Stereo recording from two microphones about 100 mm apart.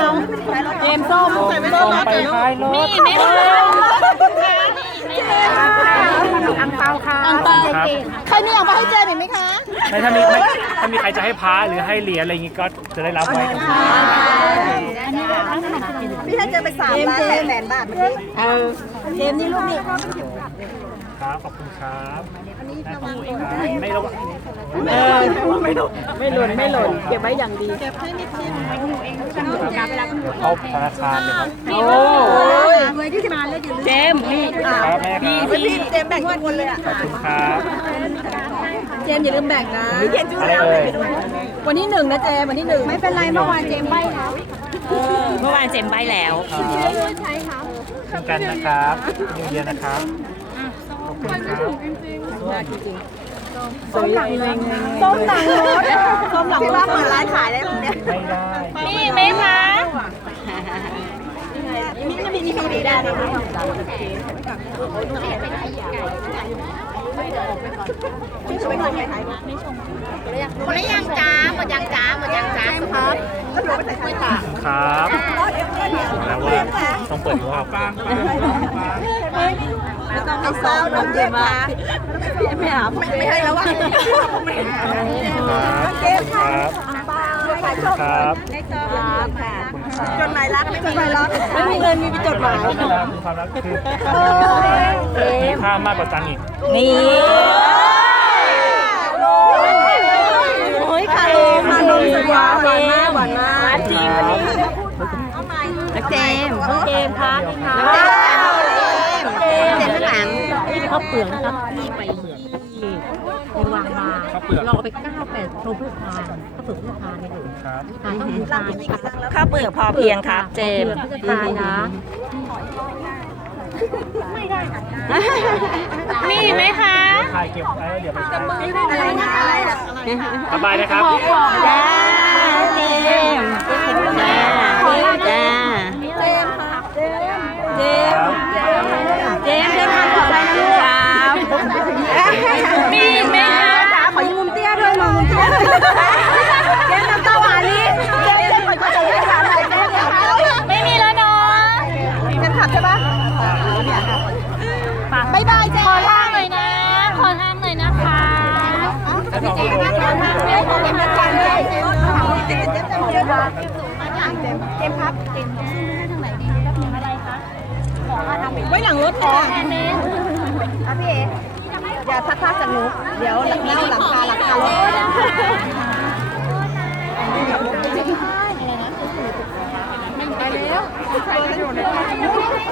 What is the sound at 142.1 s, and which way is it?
Chatter, 10° right (ahead or behind).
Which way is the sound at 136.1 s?
30° left (ahead or behind).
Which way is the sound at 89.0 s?
25° left (ahead or behind).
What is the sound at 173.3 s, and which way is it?
Speech, 55° left (ahead or behind).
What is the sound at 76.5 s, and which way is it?
Speech, centre (ahead or behind).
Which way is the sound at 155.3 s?
40° left (ahead or behind).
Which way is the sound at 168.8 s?
85° left.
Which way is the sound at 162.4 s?
Centre (ahead or behind).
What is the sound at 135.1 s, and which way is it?
Music, 5° left (ahead or behind).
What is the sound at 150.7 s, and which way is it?
Music, 10° right (ahead or behind).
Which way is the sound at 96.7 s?
60° left (ahead or behind).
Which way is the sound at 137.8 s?
10° left (ahead or behind).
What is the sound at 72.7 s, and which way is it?
Speech, 20° left (ahead or behind).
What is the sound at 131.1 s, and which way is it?
Speech, 15° left (ahead or behind).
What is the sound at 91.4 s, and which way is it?
Chatter, 10° left (ahead or behind).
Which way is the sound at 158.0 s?
30° left (ahead or behind).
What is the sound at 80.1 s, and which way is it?
Speech, 5° left (ahead or behind).